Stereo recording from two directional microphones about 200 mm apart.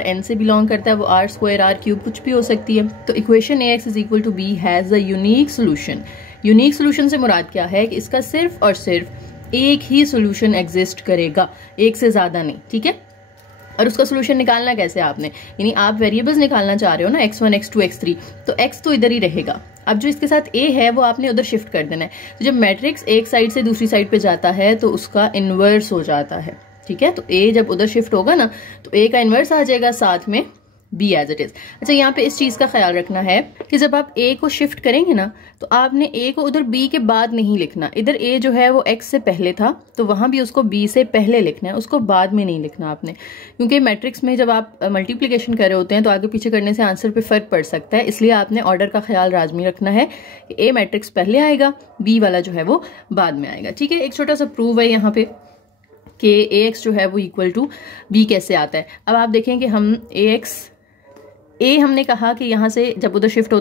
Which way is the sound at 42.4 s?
40° left (ahead or behind).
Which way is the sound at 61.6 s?
50° left (ahead or behind).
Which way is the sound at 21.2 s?
45° left (ahead or behind).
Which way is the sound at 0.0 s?
40° left (ahead or behind).